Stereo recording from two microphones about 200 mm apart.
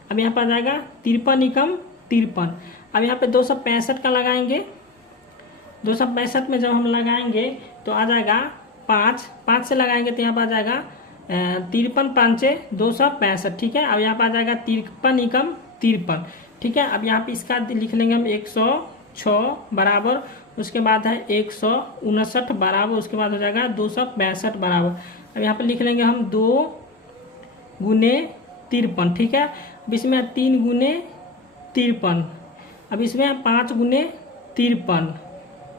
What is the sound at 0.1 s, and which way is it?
Speech, 45° left (ahead or behind).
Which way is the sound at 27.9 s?
45° left (ahead or behind).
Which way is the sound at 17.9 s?
45° left (ahead or behind).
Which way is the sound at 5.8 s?
45° left (ahead or behind).